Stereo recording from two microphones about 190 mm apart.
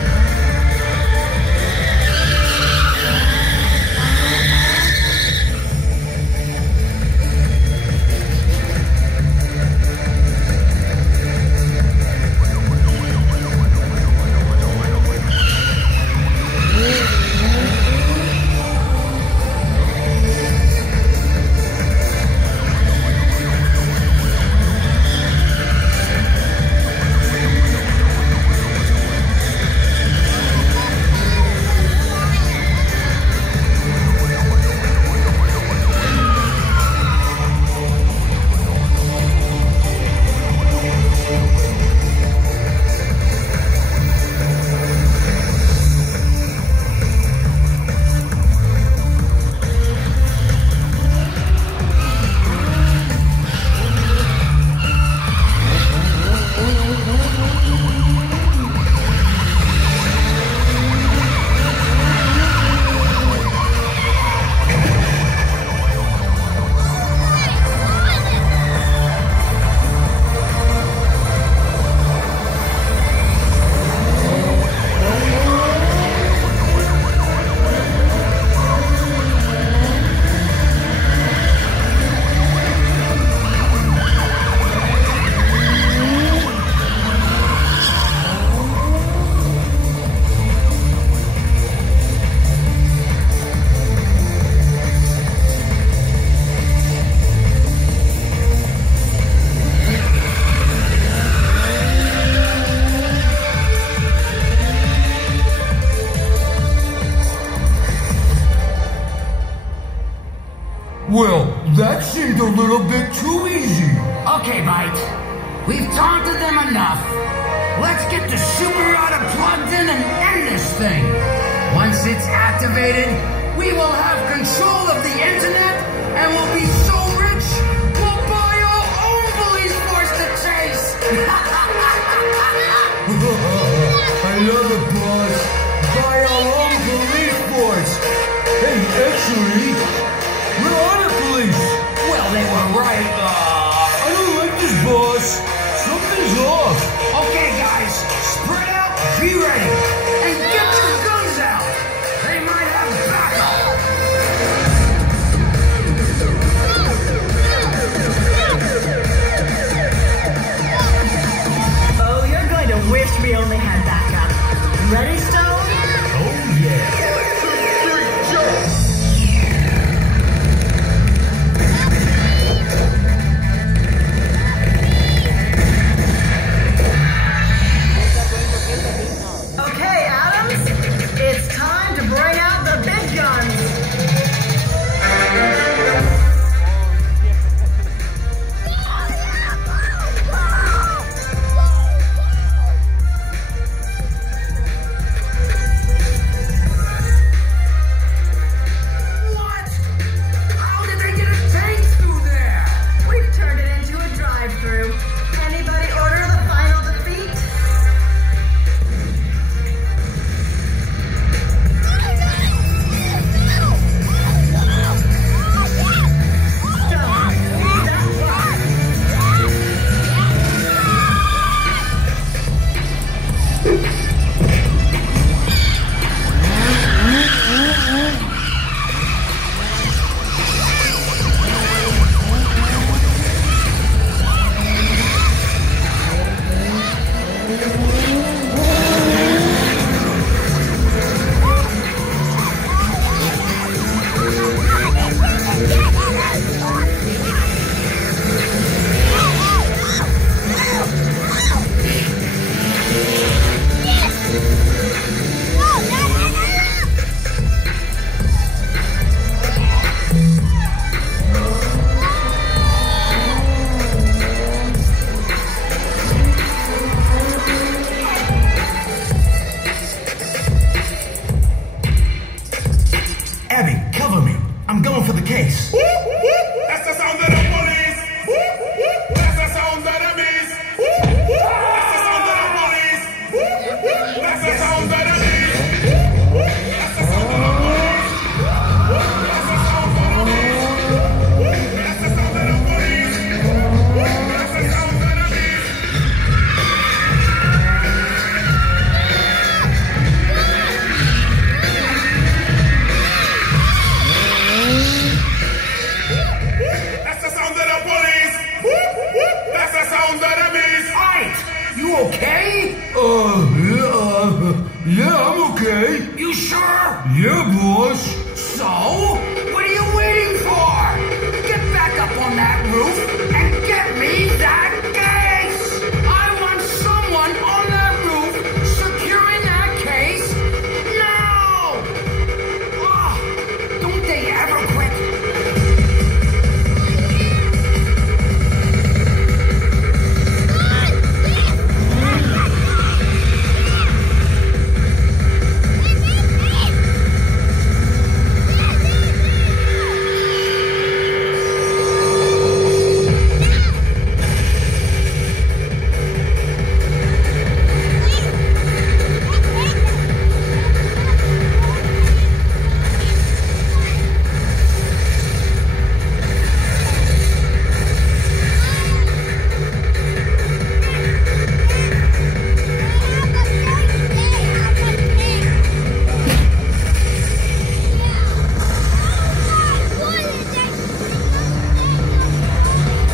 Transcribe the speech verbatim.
Well, that seemed a little bit too easy. Okay, Byte. We've taunted them enough. Let's get the Super Rada plugged in and end this thing. Once it's activated, we will have control of the internet and we'll be so rich, we'll buy our own police force to chase. I love it, boss. Buy our own police force. Hey, actually, we're on a police. Well, they were right. Uh, I don't like this, boss. Something's off. Okay, guys, spread out, be ready, and get your guns out. They might have backup. Oh, you're going to wish we only had backup. Ready, Stone? Oh, yeah.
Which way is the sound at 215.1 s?
55° right (ahead or behind).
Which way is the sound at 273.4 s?
40° right (ahead or behind).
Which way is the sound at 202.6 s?
65° right (ahead or behind).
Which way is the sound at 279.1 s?
40° right (ahead or behind).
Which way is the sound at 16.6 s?
60° right (ahead or behind).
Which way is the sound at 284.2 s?
35° right (ahead or behind).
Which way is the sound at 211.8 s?
45° right (ahead or behind).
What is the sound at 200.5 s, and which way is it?
Music, 60° right (ahead or behind).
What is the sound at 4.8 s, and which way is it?
Skidding, 20° left (ahead or behind).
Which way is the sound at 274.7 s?
45° right (ahead or behind).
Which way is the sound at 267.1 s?
60° right (ahead or behind).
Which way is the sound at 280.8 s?
35° right (ahead or behind).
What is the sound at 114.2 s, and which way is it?
Music, 25° right (ahead or behind).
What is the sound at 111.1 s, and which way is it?
Music, 25° right (ahead or behind).